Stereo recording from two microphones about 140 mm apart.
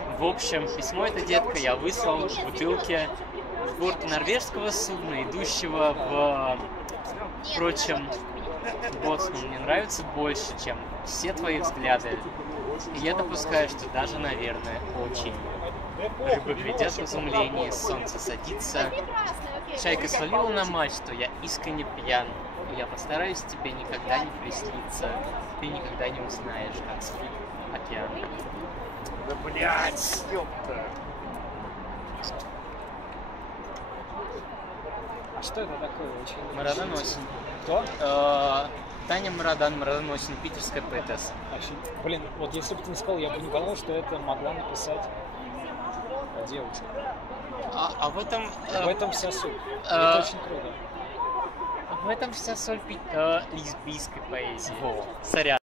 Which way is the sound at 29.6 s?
20° left (ahead or behind).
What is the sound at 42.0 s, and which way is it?
Speech, 45° left (ahead or behind).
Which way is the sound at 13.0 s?
5° left (ahead or behind).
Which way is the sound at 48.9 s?
40° left (ahead or behind).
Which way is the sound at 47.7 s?
25° right (ahead or behind).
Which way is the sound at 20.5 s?
10° left (ahead or behind).